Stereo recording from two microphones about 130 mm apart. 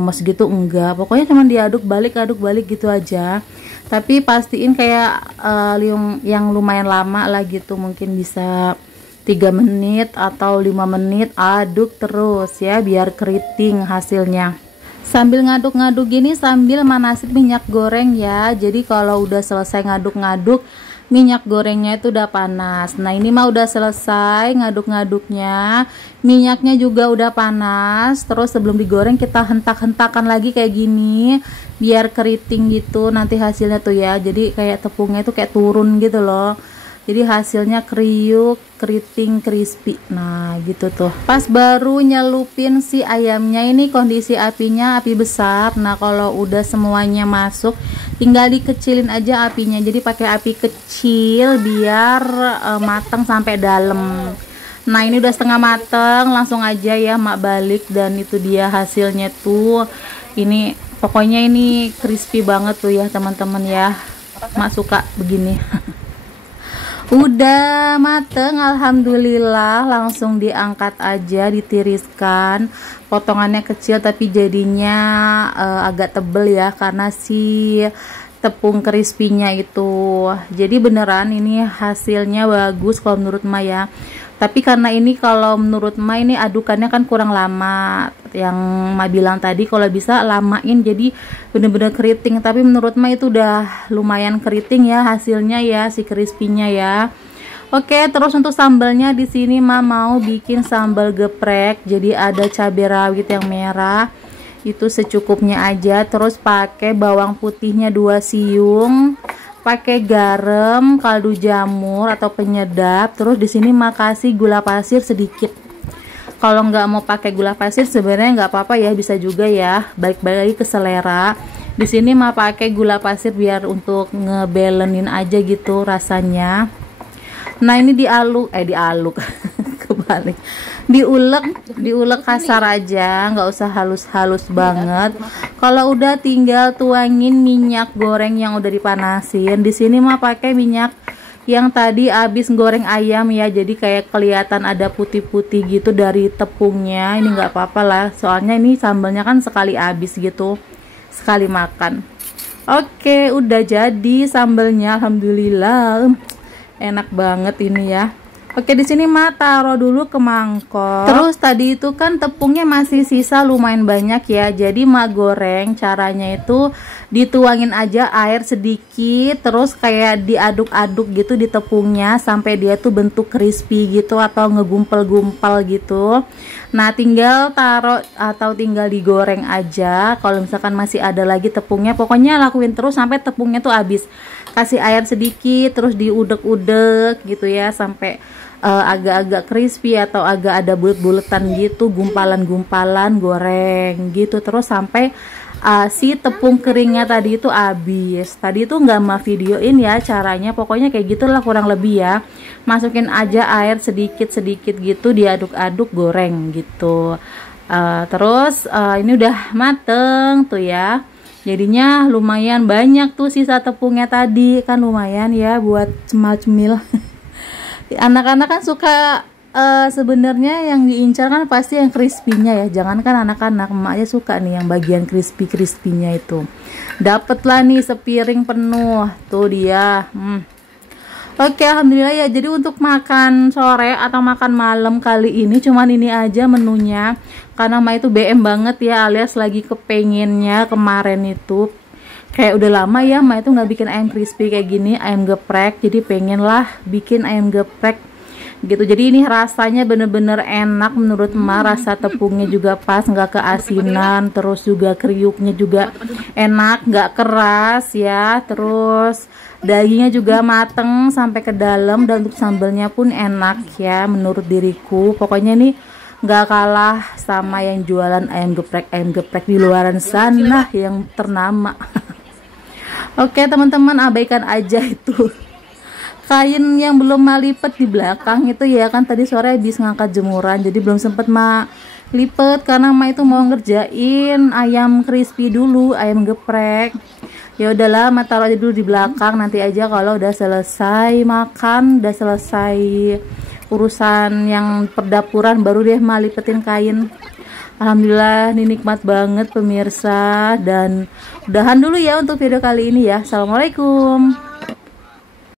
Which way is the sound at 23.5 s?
30° left (ahead or behind).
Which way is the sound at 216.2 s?
25° left (ahead or behind).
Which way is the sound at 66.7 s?
35° left (ahead or behind).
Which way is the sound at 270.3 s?
Centre (ahead or behind).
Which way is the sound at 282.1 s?
25° left (ahead or behind).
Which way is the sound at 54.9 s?
20° left (ahead or behind).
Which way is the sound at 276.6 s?
20° left (ahead or behind).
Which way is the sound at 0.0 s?
30° left (ahead or behind).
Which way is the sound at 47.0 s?
30° left (ahead or behind).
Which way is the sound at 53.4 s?
20° left (ahead or behind).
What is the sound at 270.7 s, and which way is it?
A woman's voice, 20° left (ahead or behind).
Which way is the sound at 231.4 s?
25° left (ahead or behind).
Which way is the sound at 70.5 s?
20° left (ahead or behind).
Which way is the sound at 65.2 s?
Centre (ahead or behind).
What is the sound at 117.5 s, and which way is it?
A woman's voice, 20° left (ahead or behind).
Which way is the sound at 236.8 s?
15° left (ahead or behind).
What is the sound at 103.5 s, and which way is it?
A woman's voice, 15° left (ahead or behind).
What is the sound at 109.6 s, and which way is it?
A woman's voice, 20° left (ahead or behind).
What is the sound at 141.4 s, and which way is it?
A woman's voice, 20° left (ahead or behind).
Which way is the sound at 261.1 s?
20° left (ahead or behind).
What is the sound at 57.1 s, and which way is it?
Speech, centre (ahead or behind).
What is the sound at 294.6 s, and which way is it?
Speech, centre (ahead or behind).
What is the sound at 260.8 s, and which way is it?
Speech, 5° left (ahead or behind).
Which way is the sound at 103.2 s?
Centre (ahead or behind).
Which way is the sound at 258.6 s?
15° left (ahead or behind).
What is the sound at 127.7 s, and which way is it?
A woman's voice, 15° left (ahead or behind).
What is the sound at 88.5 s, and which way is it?
Speech, centre (ahead or behind).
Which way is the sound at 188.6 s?
20° left (ahead or behind).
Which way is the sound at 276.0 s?
30° left (ahead or behind).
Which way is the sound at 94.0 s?
15° left (ahead or behind).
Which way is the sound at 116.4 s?
10° left (ahead or behind).